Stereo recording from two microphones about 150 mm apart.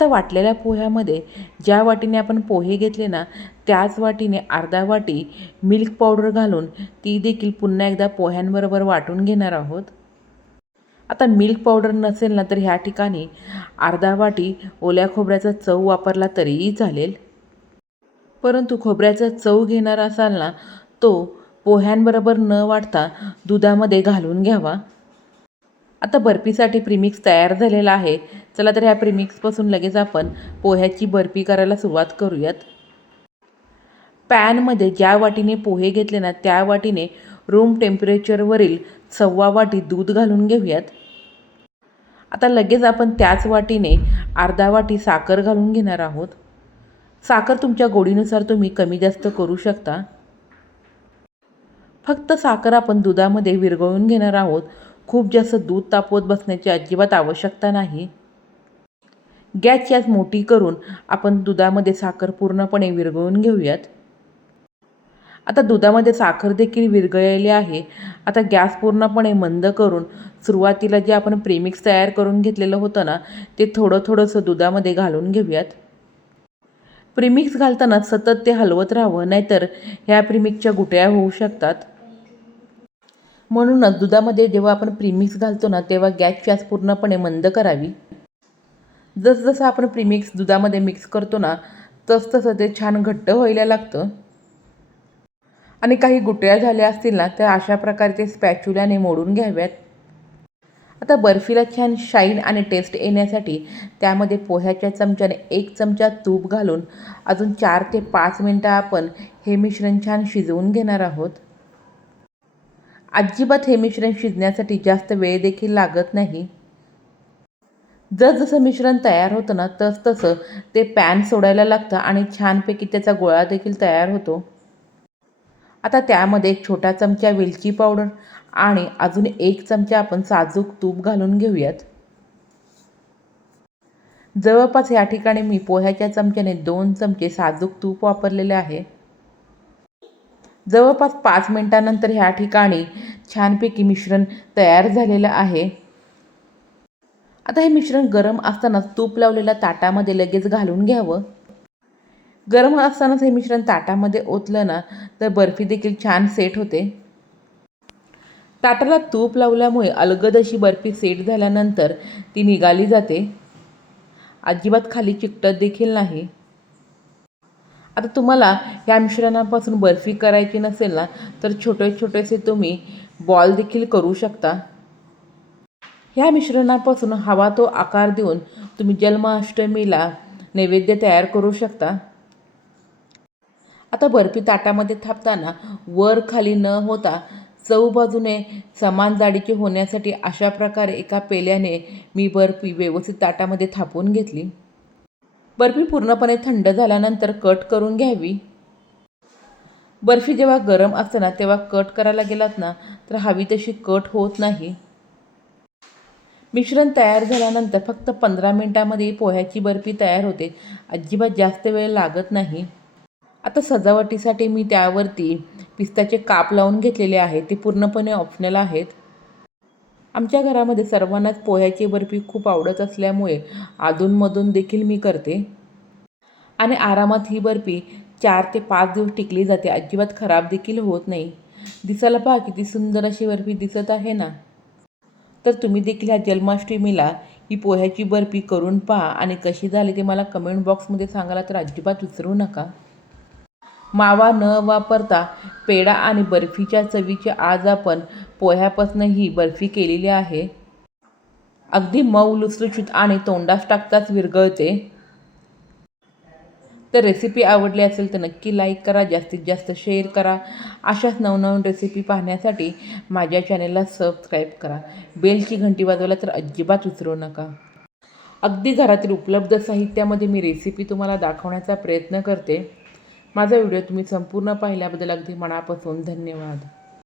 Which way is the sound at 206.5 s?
30° left (ahead or behind).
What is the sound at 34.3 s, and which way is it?
A woman's voice, 20° left (ahead or behind).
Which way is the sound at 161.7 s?
30° left (ahead or behind).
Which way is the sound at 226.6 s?
40° left (ahead or behind).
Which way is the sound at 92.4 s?
20° left (ahead or behind).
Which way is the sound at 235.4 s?
35° left (ahead or behind).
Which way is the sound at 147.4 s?
25° left (ahead or behind).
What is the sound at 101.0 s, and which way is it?
A woman's voice, 20° left (ahead or behind).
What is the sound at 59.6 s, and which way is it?
Speech, 20° left (ahead or behind).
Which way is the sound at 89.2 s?
15° left (ahead or behind).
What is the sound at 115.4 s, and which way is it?
A woman's voice, 20° left (ahead or behind).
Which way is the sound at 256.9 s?
30° left (ahead or behind).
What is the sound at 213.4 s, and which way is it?
A woman's voice, 30° left (ahead or behind).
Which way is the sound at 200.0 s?
30° left (ahead or behind).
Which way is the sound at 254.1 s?
25° left (ahead or behind).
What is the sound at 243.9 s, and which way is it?
Speech, 30° left (ahead or behind).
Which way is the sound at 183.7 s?
30° left (ahead or behind).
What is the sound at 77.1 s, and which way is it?
Speech, 20° left (ahead or behind).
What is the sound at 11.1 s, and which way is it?
Speech, 20° left (ahead or behind).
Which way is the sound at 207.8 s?
30° left (ahead or behind).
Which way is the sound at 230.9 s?
35° left (ahead or behind).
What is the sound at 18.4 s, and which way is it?
Speech, 20° left (ahead or behind).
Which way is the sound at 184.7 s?
35° left (ahead or behind).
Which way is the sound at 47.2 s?
20° left (ahead or behind).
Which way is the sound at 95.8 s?
20° left (ahead or behind).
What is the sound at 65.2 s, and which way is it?
Speech, 20° left (ahead or behind).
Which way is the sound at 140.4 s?
25° left (ahead or behind).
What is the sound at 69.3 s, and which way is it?
Speech, 20° left (ahead or behind).